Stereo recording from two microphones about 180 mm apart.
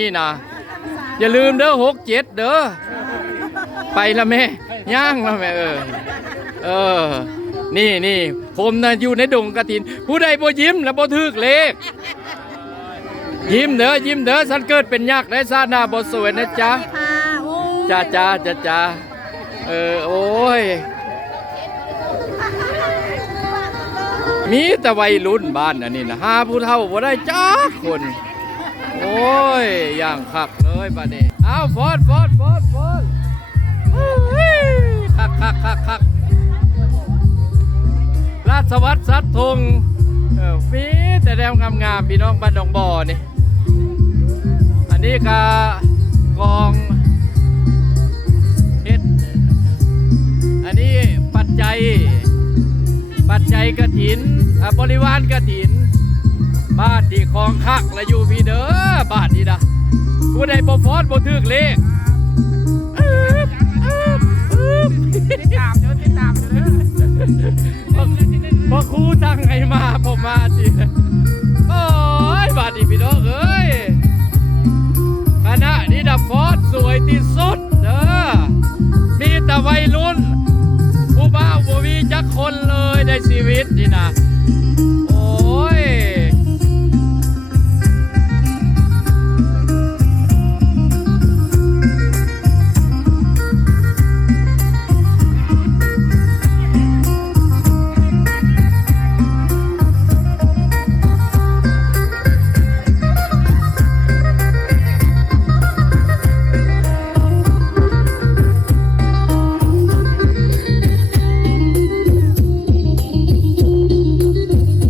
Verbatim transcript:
นี่นะอย่าลืมเด้อหกเจ็ดเด้อไปละแม่ย่างละแม่เออเออนี่นี่ผมน่ะอยู่ในดงกระถินผู้ใดบ่ยิ้มแล้วบ่ถึกเลขยิ้มเด้อยิ้มเด้อสันเกิดเป็นยักษ์ได้ซาหน้าบ่สวยนะจ๊ะจ้าจ้าจ้าจ้าเออโอ้ยมีแต่วัยรุ่นบ้านอันนี้นะหาผู้เฒ่าบ่ได้จ้าคนโอ้ยอย่างคักเลยบ้านนี้เอาฟอดฟอดฟอดฟอดคักคักคักคักราชวัตรสัตว์ทงฟีแต่แดงงามๆพี่น้องบ้านหนองบ่อนี่อันนี้ก็กองเฮ็ดอันนี้ปัจจัยปัจจัยกฐินบริวารกฐินบ้านที่คลองคักและอยู่พี่เด้อบ้านนี้นะผู้ใดบ่ฟอดบ่ถึกเลขติดตามเด้อติดตามเด้อพอครูตั้งให้มาผมมาสิโอ้ยบ้านนี้พี่น้องเอ้ยคณะนี้ดับฟอดสวยที่สุดเด้อมีแต่วัยรุ่นผู้บ้าบ่มีจักคนเลยในชีวิตนี่นะโอ้ย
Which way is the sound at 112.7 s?
35° right (ahead or behind).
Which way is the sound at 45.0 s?
10° left (ahead or behind).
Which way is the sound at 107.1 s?
5° left (ahead or behind).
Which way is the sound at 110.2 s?
25° right (ahead or behind).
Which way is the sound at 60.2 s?
10° left (ahead or behind).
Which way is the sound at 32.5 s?
20° right (ahead or behind).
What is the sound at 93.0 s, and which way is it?
Music, 5° right (ahead or behind).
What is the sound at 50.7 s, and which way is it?
Music, centre (ahead or behind).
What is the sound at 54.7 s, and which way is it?
Speech, 5° left (ahead or behind).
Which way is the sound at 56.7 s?
10° left (ahead or behind).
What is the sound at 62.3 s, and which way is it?
Music, 20° left (ahead or behind).